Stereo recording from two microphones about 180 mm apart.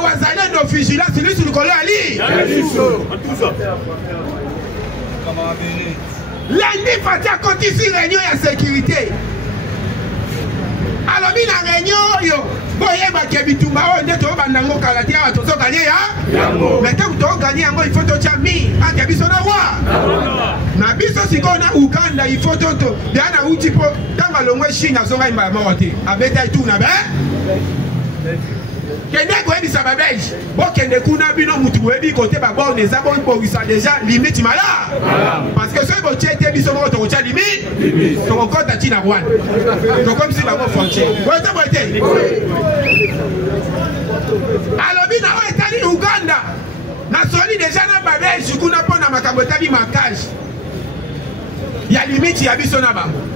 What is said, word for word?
wazalendo vigilance lisu likolo ali lundi fatia continue réunion ya sécurité alobi na réunion yo boyeba ke bitumba o nde to bandango kala dia to so gagner ya mais tant to gagner yango il faut to chami ati biso na wa na biso sikona Uganda il faut to to yana uti po tanga longwe China zonga imba mawate abeta itu na be kende ko ebisa ba belge bo kende kuna bino mutu webi côté ba bo neza bo bo isa déjà limite mala parce que ce bo tete biso mo to cha limite to ko kota tina rwanda to comme si ba mo frontière bo to bo te alobi na o etali Uganda na soli déjà na ba belge kuna pona makambo tali makage ya limite ya biso na ba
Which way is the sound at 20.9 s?
45° right (ahead or behind).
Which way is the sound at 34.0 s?
45° right (ahead or behind).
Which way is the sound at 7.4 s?
45° right (ahead or behind).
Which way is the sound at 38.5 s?
45° right (ahead or behind).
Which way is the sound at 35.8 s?
45° right (ahead or behind).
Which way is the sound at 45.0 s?
45° right (ahead or behind).